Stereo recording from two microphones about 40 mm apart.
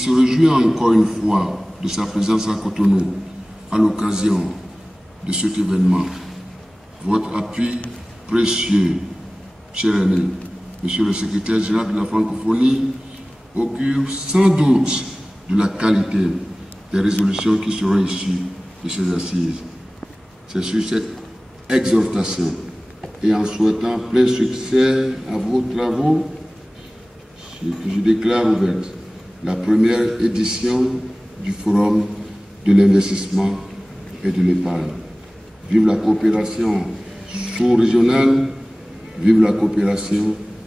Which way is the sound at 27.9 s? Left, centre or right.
Centre.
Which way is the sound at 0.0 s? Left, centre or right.
Centre.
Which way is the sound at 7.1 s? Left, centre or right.
Centre.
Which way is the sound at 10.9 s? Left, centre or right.
Right.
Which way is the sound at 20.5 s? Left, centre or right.
Centre.